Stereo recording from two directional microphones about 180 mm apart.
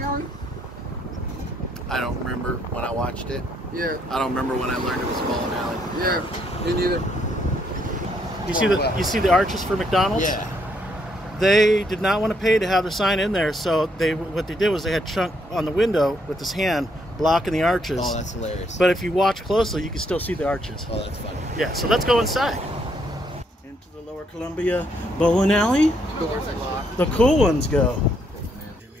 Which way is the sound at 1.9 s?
Centre (ahead or behind).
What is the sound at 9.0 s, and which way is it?
Speech, centre (ahead or behind).